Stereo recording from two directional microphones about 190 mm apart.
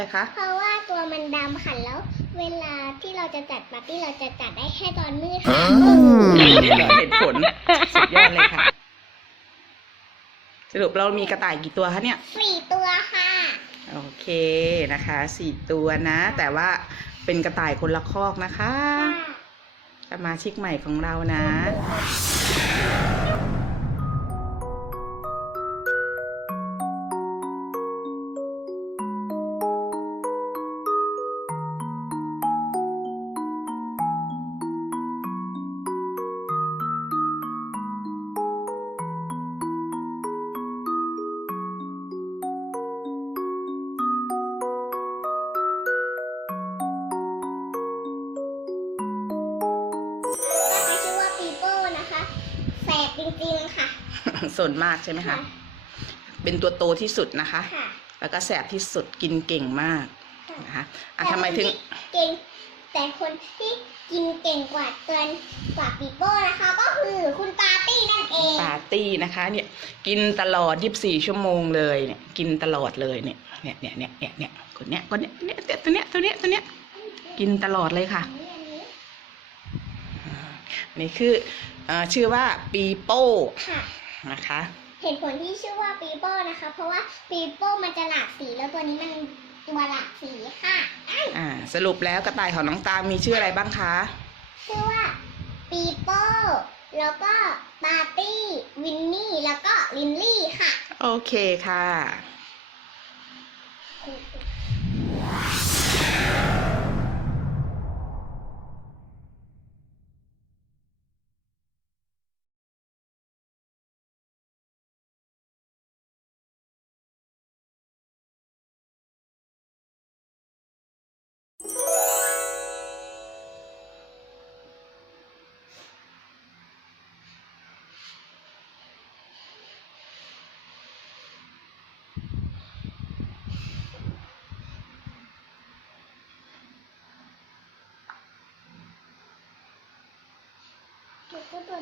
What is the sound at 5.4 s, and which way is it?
Speech, centre (ahead or behind).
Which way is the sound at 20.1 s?
10° right (ahead or behind).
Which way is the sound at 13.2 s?
25° left (ahead or behind).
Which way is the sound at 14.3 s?
5° right (ahead or behind).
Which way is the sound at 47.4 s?
Centre (ahead or behind).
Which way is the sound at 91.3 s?
10° right (ahead or behind).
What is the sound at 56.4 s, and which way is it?
Speech, 15° right (ahead or behind).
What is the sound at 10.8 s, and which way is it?
Speech, centre (ahead or behind).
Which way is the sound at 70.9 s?
Centre (ahead or behind).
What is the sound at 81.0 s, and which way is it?
A woman's voice, 10° right (ahead or behind).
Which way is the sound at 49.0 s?
Centre (ahead or behind).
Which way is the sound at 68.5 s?
10° right (ahead or behind).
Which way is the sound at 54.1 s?
5° right (ahead or behind).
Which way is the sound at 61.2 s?
10° right (ahead or behind).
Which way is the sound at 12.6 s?
20° left (ahead or behind).